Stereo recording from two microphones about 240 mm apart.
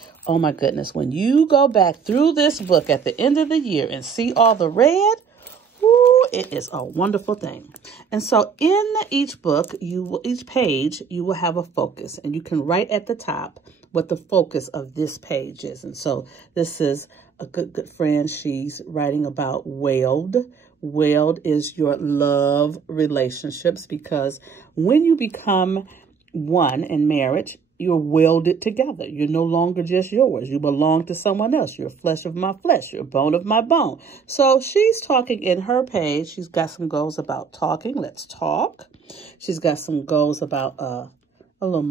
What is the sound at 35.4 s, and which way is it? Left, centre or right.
A woman's voice, left.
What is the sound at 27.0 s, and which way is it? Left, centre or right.
Speech, left.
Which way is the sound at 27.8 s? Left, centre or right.
Left.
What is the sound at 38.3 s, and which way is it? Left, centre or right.
A woman's voice, left.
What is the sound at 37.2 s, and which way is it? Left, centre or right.
Speech, centre.